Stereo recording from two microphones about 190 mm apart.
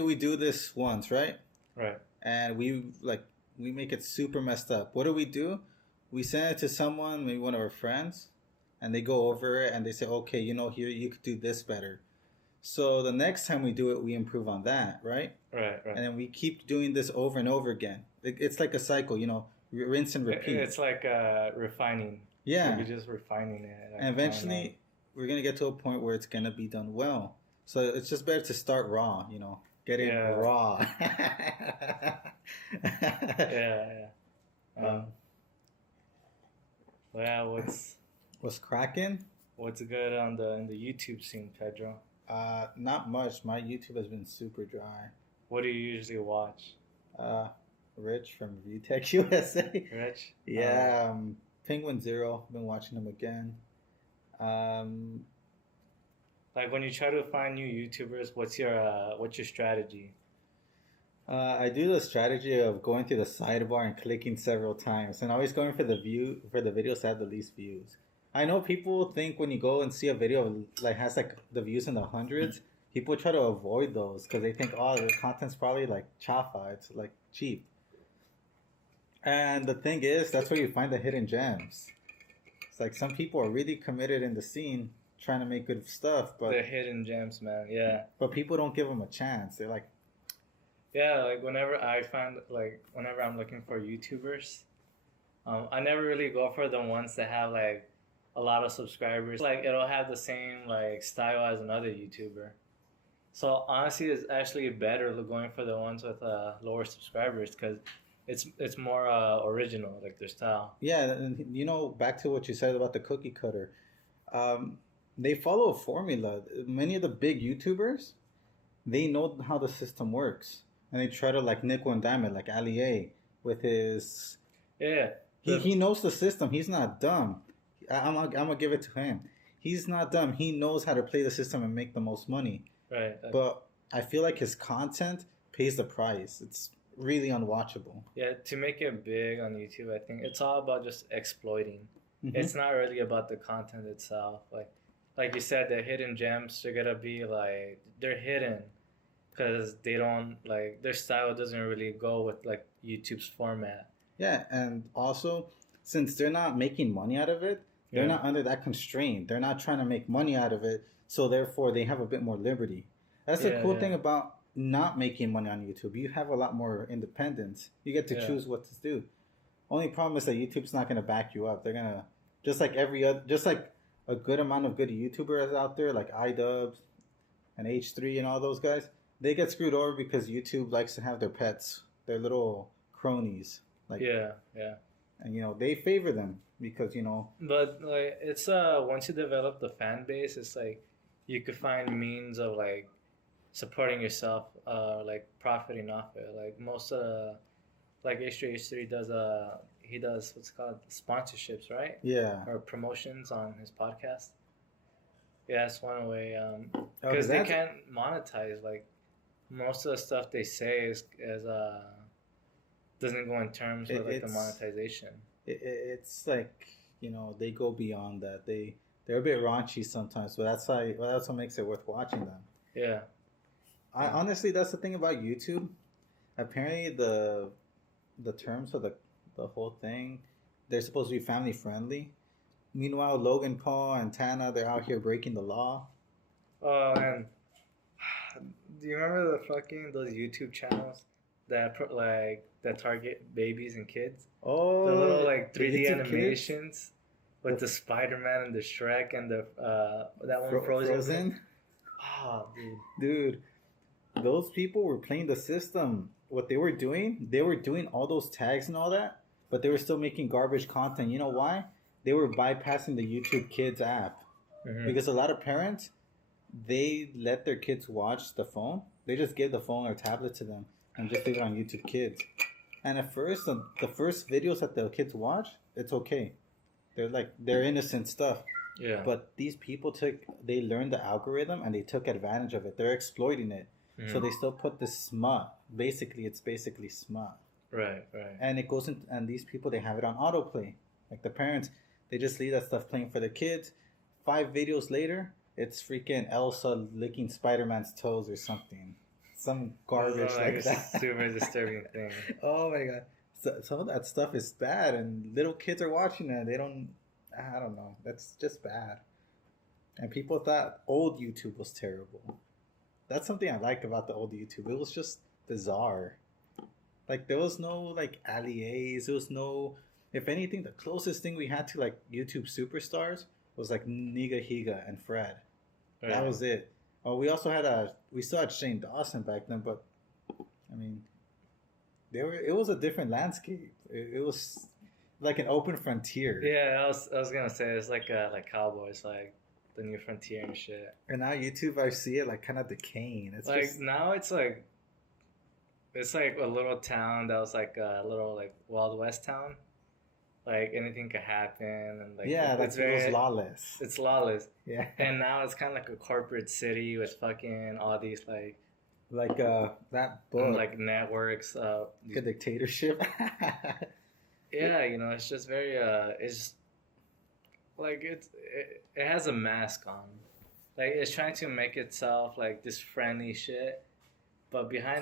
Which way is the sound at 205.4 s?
55° right (ahead or behind).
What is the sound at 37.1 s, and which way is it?
Speech, 55° right (ahead or behind).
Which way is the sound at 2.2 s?
45° left (ahead or behind).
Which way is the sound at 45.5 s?
55° right (ahead or behind).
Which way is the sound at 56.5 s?
55° right (ahead or behind).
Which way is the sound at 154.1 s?
45° left (ahead or behind).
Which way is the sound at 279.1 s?
40° left (ahead or behind).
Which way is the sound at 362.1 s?
45° left (ahead or behind).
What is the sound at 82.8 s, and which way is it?
Speech, 40° left (ahead or behind).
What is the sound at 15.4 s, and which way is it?
Speech, 55° right (ahead or behind).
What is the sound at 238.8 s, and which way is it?
Speech, 50° right (ahead or behind).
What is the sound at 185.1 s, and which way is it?
Speech, 45° left (ahead or behind).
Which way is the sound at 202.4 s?
50° right (ahead or behind).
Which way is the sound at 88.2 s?
40° left (ahead or behind).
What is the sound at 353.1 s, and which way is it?
Speech, 40° left (ahead or behind).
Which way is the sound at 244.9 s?
55° right (ahead or behind).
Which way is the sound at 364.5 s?
55° right (ahead or behind).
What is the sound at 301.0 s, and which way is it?
Speech, 55° right (ahead or behind).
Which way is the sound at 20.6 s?
50° right (ahead or behind).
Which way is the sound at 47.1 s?
35° left (ahead or behind).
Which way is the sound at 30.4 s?
45° left (ahead or behind).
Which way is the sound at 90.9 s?
50° right (ahead or behind).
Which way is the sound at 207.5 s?
55° right (ahead or behind).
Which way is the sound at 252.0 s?
45° right (ahead or behind).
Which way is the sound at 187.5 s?
55° right (ahead or behind).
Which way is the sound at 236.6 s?
60° right (ahead or behind).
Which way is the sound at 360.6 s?
50° right (ahead or behind).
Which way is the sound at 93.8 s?
50° right (ahead or behind).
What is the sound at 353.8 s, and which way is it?
Speech, 55° right (ahead or behind).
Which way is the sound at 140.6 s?
50° right (ahead or behind).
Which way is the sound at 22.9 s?
50° right (ahead or behind).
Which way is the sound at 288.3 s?
40° left (ahead or behind).